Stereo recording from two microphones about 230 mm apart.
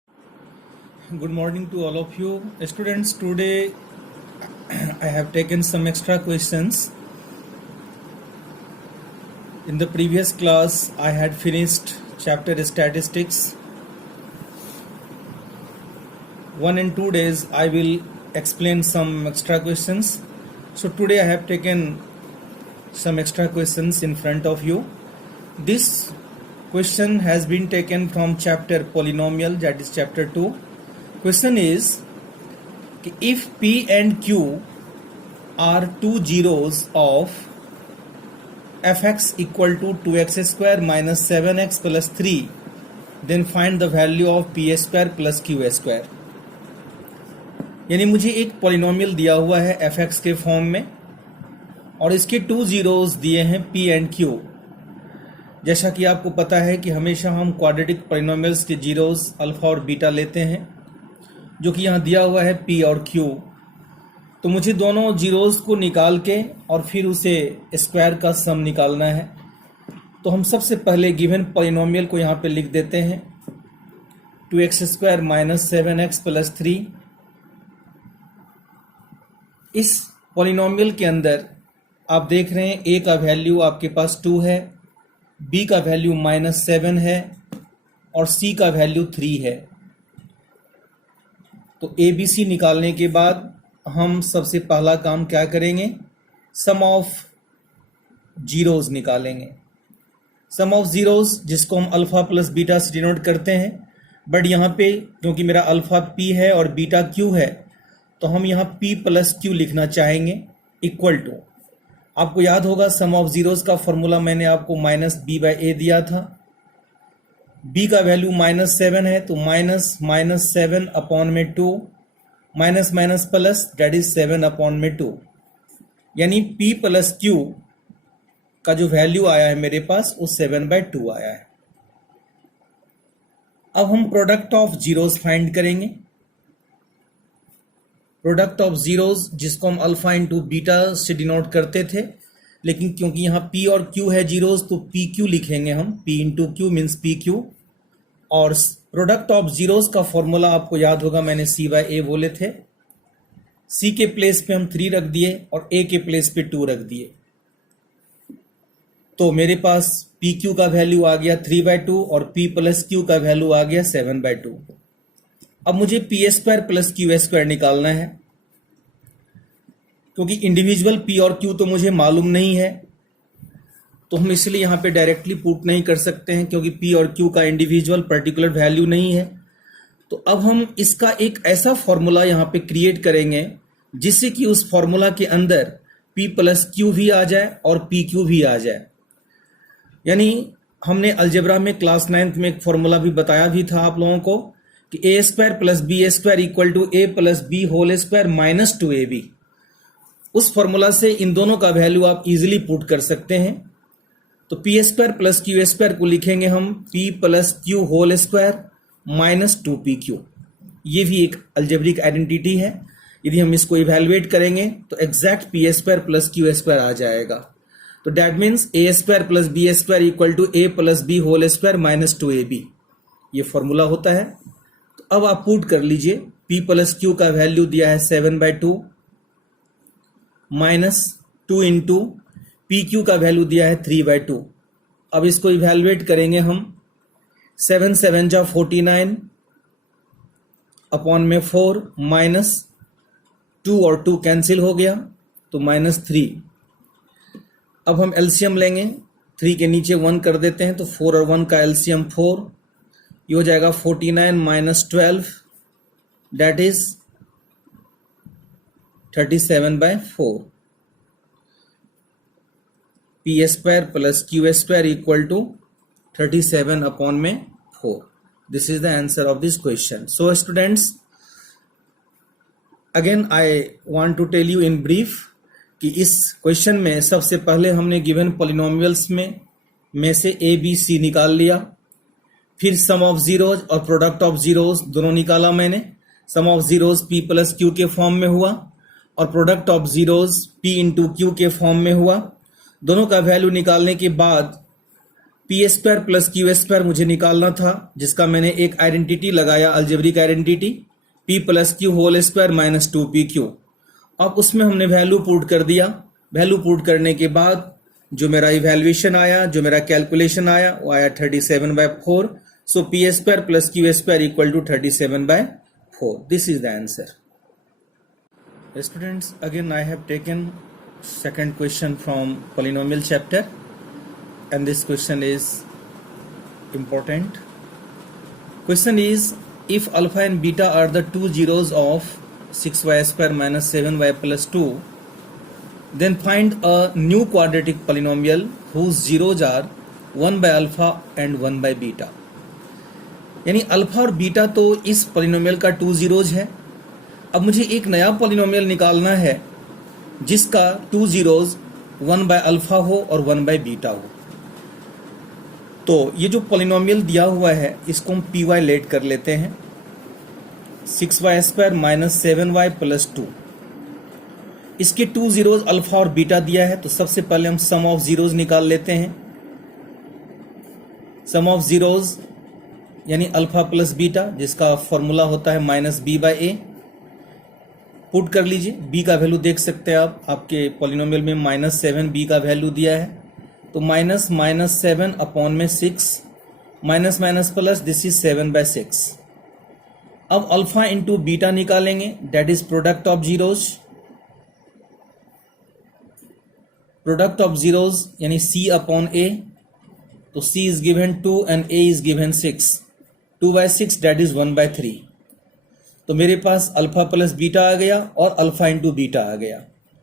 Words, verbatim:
Good morning to all of you students. Today I have taken some extra questions. In the previous class I had finished chapter statistics. One and two days I will explain some extra questions. So today I have taken some extra questions in front of you. This question has been taken from chapter polynomial, that is chapter two. Question is, if P and Q are two zeros of fx equal to two x square minus seven x plus three, then find the value of P square plus Q square. यानी मुझे एक polynomial दिया हुआ है fx के form में और इसके टू जीरोस दिए हैं p एंड q. जैसा कि आपको पता है कि हमेशा हम क्वाड्रेटिक पॉलिनोमियल्स के जीरोस अल्फा और बीटा लेते हैं, जो कि यहाँ दिया हुआ है p और q. तो मुझे दोनों जीरोस को निकाल के और फिर उसे स्क्वायर का सम निकालना है. तो हम सबसे पहले गिवन पॉलिनोमियल को यहाँ पे लिख देते हैं. To x square minus seven x plus three. इस पॉलिनोमियल के अंदर आप देख रहे हैं a का वैल्यू आपके पास टू है, b का वैल्यू माइनस सेवन है और c का वैल्यू थ्री है. तो ए बी सी निकालने के बाद हम सबसे पहला काम क्या करेंगे, सम ऑफ जीरोस निकालेंगे. सम ऑफ जीरोस जिसको हम अल्फा प्लस बीटा से डिनोट करते हैं, बट यहाँ पे क्योंकि मेरा अल्फा p है और बीटा q है, तो हम यहाँ p प्लस q लिखना चाहेंगे इक्वल टू. आपको याद होगा सम ऑफ जीरोस का फॉर्मूला मैंने आपको माइनस बी बाई ए दिया था. b का वैल्यू माइनस सेवन है तो माइनस माइनस सेवन अपॉन में to, minus minus plus, date is seven upon में टू. यानी p प्लस q का जो वैल्यू आया है मेरे पास वो सेवन बाई टू आया है. अब हम प्रोडक्ट ऑफ जीरोस फाइंड करेंगे. प्रोडक्ट ऑफ जीरोस जिसको हम अल्फा इंटू बीटा से डिनोट करते थे, लेकिन क्योंकि यहाँ p और q है जीरोस तो पी क्यू लिखेंगे हम. p into Q means P Q. और प्रोडक्ट ऑफ जीरोस का फॉर्मूला आपको याद होगा, मैंने c बाई ए बोले थे. c के प्लेस पे हम थ्री रख दिए और a के प्लेस पे टू रख दिए. तो मेरे पास पी क्यू का वैल्यू आ गया थ्री बाई टू और p प्लस क्यू का वैल्यू आ गया सेवन बाई टू. अब मुझे P square plus Q square निकालना है, क्योंकि इंडिविजुअल p और q तो मुझे मालूम नहीं है, तो हम इसलिए यहाँ पे डायरेक्टली पुट नहीं कर सकते हैं क्योंकि p और q का इंडिविजुअल पर्टिकुलर वैल्यू नहीं है. तो अब हम इसका एक ऐसा फॉर्मूला यहाँ पे क्रिएट करेंगे जिससे कि उस फॉर्मूला के अंदर p प्लस क्यू भी आ जाए और पी क्यू भी आ जाए. यानी हमने अलजेब्रा में क्लास नाइन्थ में एक फॉर्मूला भी बताया भी था आप लोगों को कि ए square plus B square equal to A plus B whole square minus two A B. उस फॉर्मूला से इन दोनों का वैल्यू आप इजीली पुट कर सकते हैं. तो P square plus Q square को लिखेंगे हम p plus Q whole square minus two P Q. ये भी एक अलजेब्रिक आइडेंटिटी है. यदि हम इसको इवैल्यूएट करेंगे तो exact P square plus Q square आ जाएगा. तो that means A square plus B square equal to A plus B whole square minus two A B, ये फॉर्मूला होता है। तो अब आप पुट कर लीजिए, पी प्लस क्यू का वैल्यू दिया है seven by two minus two into P Q का वैल्यू दिया है थ्री बाई टू। अब इसको इवैल्यूएट करेंगे हम, सेवन सेवन जा फोर्टी नाइन अपॉन में फोर माइनस टू और टू कैंसिल हो गया तो माइनस थ्री। अब हम एलसीएम लेंगे, थ्री के नीचे वन कर देते हैं तो फोर और वन का एलसीएम फोर, ये हो जाएगा forty nine minus twelve that is thirty seven by four. P square plus Q square equal to thirty seven upon में four. This is the answer of this question. So students, again I want to tell you in brief कि इस question में सबसे पहले हमने given polynomials में में से ए बी सी निकाल लिया, फिर सम ऑफ जीरोज और प्रोडक्ट ऑफ जीरोज दोनों निकाला मैंने। सम of zeros P plus Q के फॉर्म में हुआ और product of zeros P into Q के फॉर्म में हुआ। दोनों का वैल्यू निकालने के बाद P square plus Q square मुझे निकालना था, जिसका मैंने एक आइडेंटिटी लगाया, algebraic identity, P plus Q whole square minus two P Q. अब उसमें हमने वैल्यू पुट कर दिया। वैल्यू पुट करने के बाद जो मेरा इवैल्यूएशन आया, जो मेरा कैलकुलेशन आया, वो आया thirty seven by four. So P square plus Q square equal to thirty seven by four. This is the answer. Students, again I have taken second question from polynomial chapter and this question is important. Question is, if alpha and beta are the two zeros of six y square minus seven y plus two, then find a new quadratic polynomial whose zeros are one by alpha and one by beta. यानी alpha और beta तो इस polynomial का two zeros है। अब मुझे एक नया पॉलिनोमियल निकालना है जिसका two zeros one by alpha हो और वन बाय बीटा हो। तो ये जो पॉलिनोमियल दिया हुआ है इसको हम पी वाई लेट कर लेते हैं, six Y square minus seven Y plus two. इसके टू जीरोज अल्फा और बीटा दिया है, तो सबसे पहले हम सम ऑफ जीरोज निकाल लेते हैं। सम ऑफ जीरोज यानी अल्फा प्लस बीटा, जिसका फॉर्मूला होता है माइनस बी बाय ए। पुट कर लीजिए, b का वैल्यू देख सकते हैं आप, आपके पॉलिनोमियल में माइनस सेवन बी का वैल्यू दिया है, तो माइनस माइनस सेवन अपॉन में six, minus minus plus, this is seven by six. अब अल्फा इंटू बीटा निकालेंगे, that is product of zeros. Product of zeros यानी c अपॉन a, तो c is given to and a is given six, to by six that is one by three. तो मेरे पास alpha plus beta आ गया और alpha into beta आ गया।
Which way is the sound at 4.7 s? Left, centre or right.
Right.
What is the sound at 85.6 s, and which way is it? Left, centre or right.
Speech, right.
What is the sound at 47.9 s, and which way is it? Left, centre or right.
Speech, right.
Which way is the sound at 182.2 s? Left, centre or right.
Right.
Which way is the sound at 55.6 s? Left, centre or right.
Right.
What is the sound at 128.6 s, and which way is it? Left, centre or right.
Speech, right.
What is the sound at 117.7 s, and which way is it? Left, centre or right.
Speech, right.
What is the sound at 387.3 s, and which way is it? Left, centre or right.
Speech, right.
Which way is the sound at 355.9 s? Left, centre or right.
Right.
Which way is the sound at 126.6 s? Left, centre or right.
Right.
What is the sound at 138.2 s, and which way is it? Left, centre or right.
Speech, right.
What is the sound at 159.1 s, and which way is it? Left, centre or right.
Speech, right.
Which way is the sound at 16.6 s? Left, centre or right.
Right.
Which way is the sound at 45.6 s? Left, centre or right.
Right.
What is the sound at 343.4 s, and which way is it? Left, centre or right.
Speech, right.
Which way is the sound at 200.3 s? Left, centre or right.
Right.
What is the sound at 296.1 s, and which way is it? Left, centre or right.
Speech, right.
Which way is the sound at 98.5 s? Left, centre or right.
Right.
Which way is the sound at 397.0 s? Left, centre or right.
Right.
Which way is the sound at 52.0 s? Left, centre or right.
Right.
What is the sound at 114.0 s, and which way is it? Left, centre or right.
Speech, right.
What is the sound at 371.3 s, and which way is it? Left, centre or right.
Speech, right.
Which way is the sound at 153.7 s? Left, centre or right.
Right.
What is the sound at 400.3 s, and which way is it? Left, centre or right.
Speech, right.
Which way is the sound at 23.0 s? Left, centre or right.
Right.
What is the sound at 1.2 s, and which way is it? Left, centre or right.
Speech, right.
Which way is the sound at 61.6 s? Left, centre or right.
Right.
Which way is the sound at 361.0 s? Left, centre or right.
Right.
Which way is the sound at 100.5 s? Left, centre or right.
Right.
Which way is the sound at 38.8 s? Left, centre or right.
Right.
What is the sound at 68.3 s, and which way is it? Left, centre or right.
Speech, right.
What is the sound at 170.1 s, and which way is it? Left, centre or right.
Speech, right.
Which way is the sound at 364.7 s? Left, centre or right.
Right.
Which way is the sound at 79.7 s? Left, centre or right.
Right.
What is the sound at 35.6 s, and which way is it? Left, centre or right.
Speech, right.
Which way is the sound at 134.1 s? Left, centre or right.
Right.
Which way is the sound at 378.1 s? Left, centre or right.
Right.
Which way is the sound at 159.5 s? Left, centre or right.
Right.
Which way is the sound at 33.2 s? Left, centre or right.
Right.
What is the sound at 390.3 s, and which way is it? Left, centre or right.
Speech, right.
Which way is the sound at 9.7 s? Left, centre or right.
Right.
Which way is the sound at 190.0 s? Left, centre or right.
Right.